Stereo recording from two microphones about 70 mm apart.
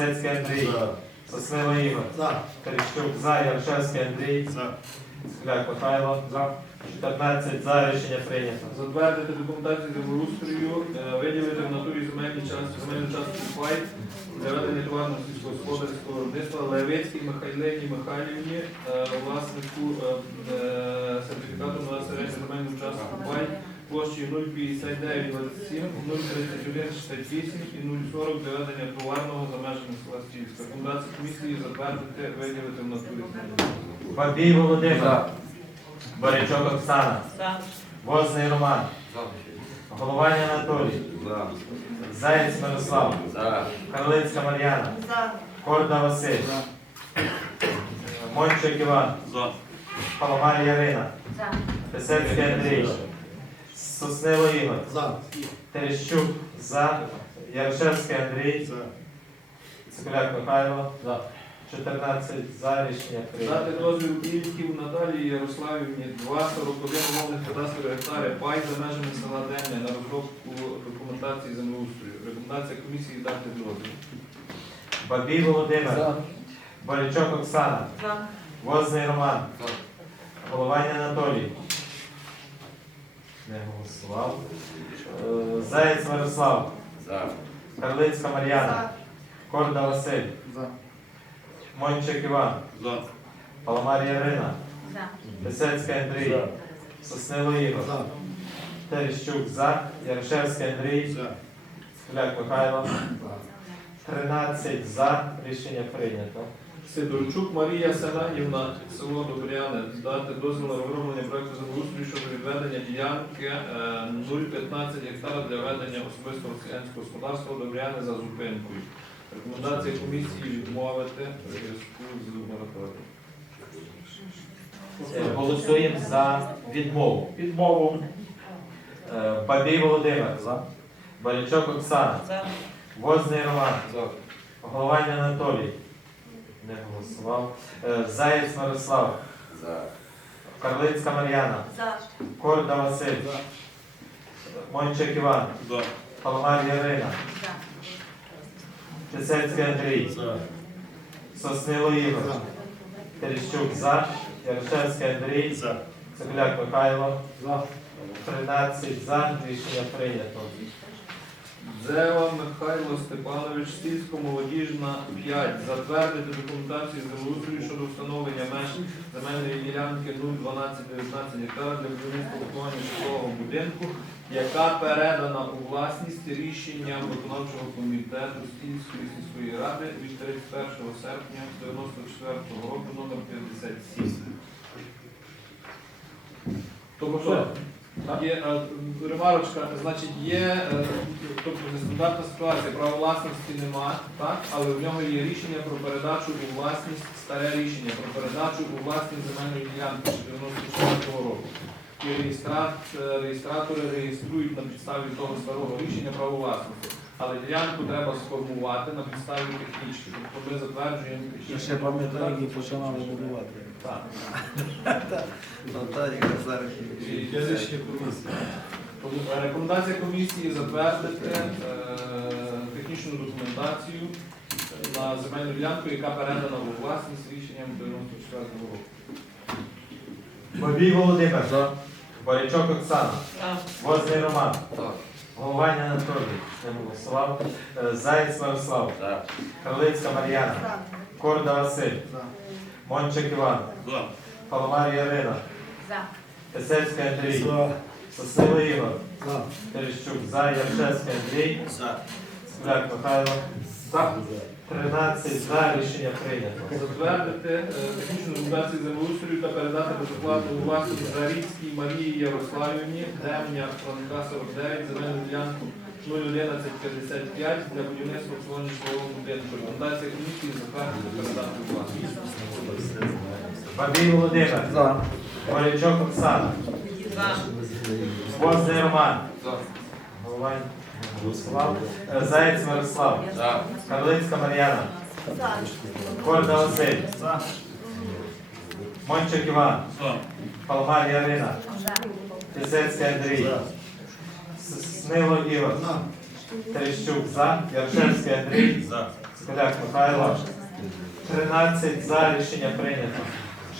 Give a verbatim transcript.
Андрій. Соснила Ігор. Терещук за. Яршевський Андрій. Скляк Михайло. чотирнадцять за. Рішення прийнято. Затвердити документацію землеустрою, виділити в натурі земельну частку пай для ведення товарного сільськогосподарського виробництва Левицькій Михайлині Михайлівні, власнику сертифікату на середню земельну частку пай площею нуль п'ятдесят дев'ять двадцять сім, нуль тридцять один шістдесят вісім і нуль сорок для ведення товарного за межами села Стільська. Рекомендація комісії затвердити, виділити в натурі. Бабій Володимир. Борячок Оксана. Возний Роман. Головань Анатолій. Заєць Мирослав. Карлицька Мар'яна. Корда Василь. Мончик Іван. Паламар Ярина. Писецький Андрій. Соснило Ігор. Терещук за. Яршевський Андрій. Цикуляк Михайло. чотирнадцять за. Рішення прийнято. Дати дозвіл Більків Наталії Ярославівні два сорок один умовних кадастрових гектарів пай за межами села Демня на розробку документації землеустрою. Рекомендація комісії дати дозвіл. Бабій Володимир. Борячок Оксана. Возний Роман. Головань Анатолій. Не голосував. Заєць Мирослав. Карлицька Мар'яна. Корда Василь. Мончик Іван. Паламар Ярина. Писецький Андрій. Соснило Ігор. Терещук за. Яршевський Андрій. Скляк Михайло. тринадцять за. Рішення прийнято. Сидорчук Марія Семенівна, село Добряне, дати дозвіл на розроблення проєкту землеустрою щодо відведення ділянки нуль п'ятнадцять гектара для ведення особистого селянського господарства Добряне за зупинкою. Рекомендація комісії відмовити у зв'язку з мораторієм. Голосуємо за відмову. Відмову. Бабій Володимир. Борячок Оксана. Возний Роман. Головань Анатолій. Не голосував. Заєць Мирослав. Карлицька Мар'яна. Корда Василь. Мончик Іван. Паламар Ярина. Писецький Андрій. Соснило Ігор. Терещук за. Яршевський Андрій. Цикуляк Михайло. тринадцять за. Рішення прийнято. Дзева Михайло Степанович, сільсько-молодіжна п'ять. Затвердити документацію землеустрою щодо встановлення меж земельної ділянки нуль дванадцять дев'ятнадцять гектара для будівництва обслуговування житлового будинку, яка передана у власність рішенням виконавчого комітету Стільської сільської ради від тридцять першого серпня дев'яносто четвертого року номер п'ятдесят сім. Тобто, є ремарочка, значить, є, тобто нестандартна ситуація, права власності нема, так? Але в нього є рішення про передачу у власність, старе рішення про передачу у власність земельної ділянки дев'яносто четвертого року. І реєстрат, реєстратори реєструють на підставі того старого рішення право власності. Але ділянку треба сформувати на підставі технічки. Тобто ми затверджуємо технічку. Я ще пам'ятаю, які починали будувати. Так. Рекомендація комісії затвердити технічну документацію на земельну ділянку, яка передана у власність рішенням дев'яносто четвертого року. Бабій Володимир. За. Борячок Оксана. За. Возний Роман. Так. Головань Анатолій. Не голосував. Заєць Мирослав. За. Кролицька Мар'яна. За. Корда Василь. За. Мончик Іван. За. Паламар Ярина. За. Писецький Андрій. За. Сосило Ігор. За. Терещук. За. Яршевський Андрій. За. Скуляк Михайло. За. тринадцять за. Рішення прийнято. Затвердити технічну документацію землеустрою та передати безоплатну у власність Зарицькій Марії Ярославівні, Демня Франка сорок дев'ять, земельну ділянку нуль одинадцять п'ятдесят п'ять для будівництва обслуговування житлового будинку. Рекомендація комісії затвердити передати у власність. Бабій Володимир. За. Борячок Оксана. За. Возний Роман. За. Головань голосував. Заєць Мирослав. За. Карлицька Мар'яна. За. Корда Василь. За. Мончик Іван. За. Паламар Ярина. За. Писецький Андрій. За. Снило Ігор. За. Терещук. За. Яршевський Андрій. За. Скуляк Михайло. тринадцять за. Рішення прийнято.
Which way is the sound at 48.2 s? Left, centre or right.
Centre.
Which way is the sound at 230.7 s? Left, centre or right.
Centre.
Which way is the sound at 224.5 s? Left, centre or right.
Centre.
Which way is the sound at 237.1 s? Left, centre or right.
Centre.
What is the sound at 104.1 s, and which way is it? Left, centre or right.
Speech, centre.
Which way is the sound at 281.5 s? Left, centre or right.
Centre.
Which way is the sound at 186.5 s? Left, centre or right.
Centre.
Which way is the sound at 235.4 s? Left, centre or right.
Centre.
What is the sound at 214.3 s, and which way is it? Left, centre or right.
A man's voice, centre.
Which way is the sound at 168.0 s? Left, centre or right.
Centre.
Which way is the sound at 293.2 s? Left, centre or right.
Centre.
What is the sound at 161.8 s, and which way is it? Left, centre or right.
Speech, centre.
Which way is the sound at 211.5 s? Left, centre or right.
Centre.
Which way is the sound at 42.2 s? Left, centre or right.
Centre.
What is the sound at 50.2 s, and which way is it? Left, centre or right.
A man's voice, centre.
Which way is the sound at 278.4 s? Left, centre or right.
Centre.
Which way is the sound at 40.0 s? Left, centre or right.
Centre.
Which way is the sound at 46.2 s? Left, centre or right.
Centre.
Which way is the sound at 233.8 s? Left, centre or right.
Centre.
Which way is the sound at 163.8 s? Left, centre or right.
Centre.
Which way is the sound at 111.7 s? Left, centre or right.
Centre.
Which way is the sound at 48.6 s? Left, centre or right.
Centre.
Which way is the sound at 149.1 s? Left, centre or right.
Centre.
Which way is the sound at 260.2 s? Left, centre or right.
Centre.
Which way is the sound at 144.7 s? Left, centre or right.
Centre.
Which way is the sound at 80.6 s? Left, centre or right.
Centre.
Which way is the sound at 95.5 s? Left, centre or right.
Centre.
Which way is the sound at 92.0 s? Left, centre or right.
Centre.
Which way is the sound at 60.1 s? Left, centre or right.
Centre.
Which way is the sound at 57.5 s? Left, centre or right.
Centre.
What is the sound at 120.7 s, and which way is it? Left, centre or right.
A man's voice, centre.